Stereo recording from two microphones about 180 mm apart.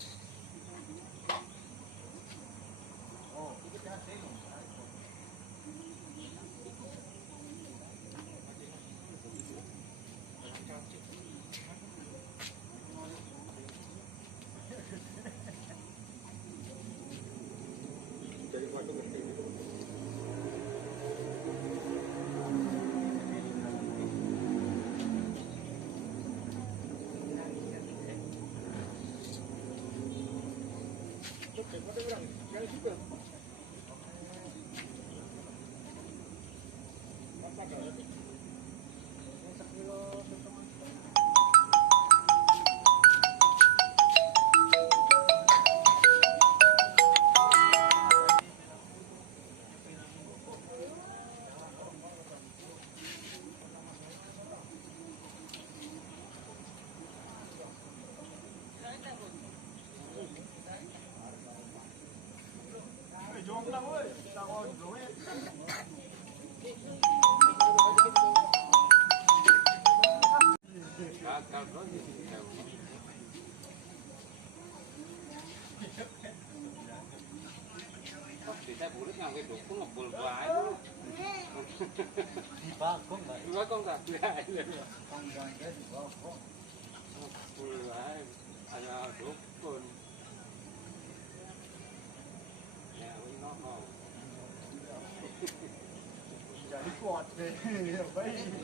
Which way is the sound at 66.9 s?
55° right (ahead or behind).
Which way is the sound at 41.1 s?
55° right (ahead or behind).